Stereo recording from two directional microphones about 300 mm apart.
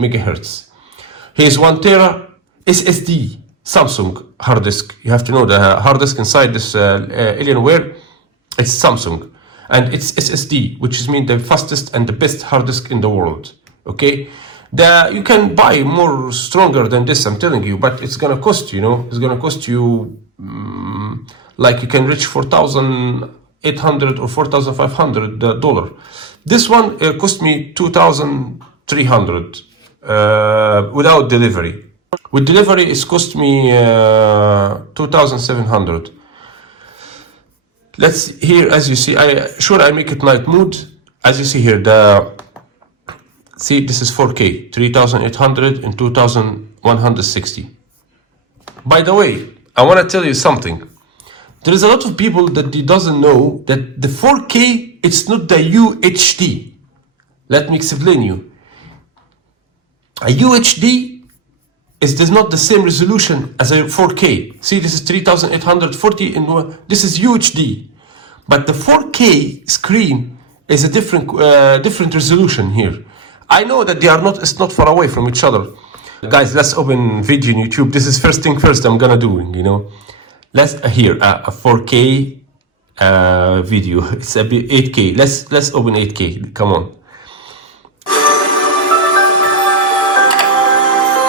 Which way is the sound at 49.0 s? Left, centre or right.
Centre.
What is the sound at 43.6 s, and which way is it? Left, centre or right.
A man's voice, right.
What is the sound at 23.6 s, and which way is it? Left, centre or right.
A man's voice, centre.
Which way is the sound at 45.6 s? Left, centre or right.
Right.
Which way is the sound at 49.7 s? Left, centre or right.
Centre.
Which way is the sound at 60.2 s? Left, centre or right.
Centre.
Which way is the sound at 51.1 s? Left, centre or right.
Centre.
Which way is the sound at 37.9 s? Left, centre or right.
Centre.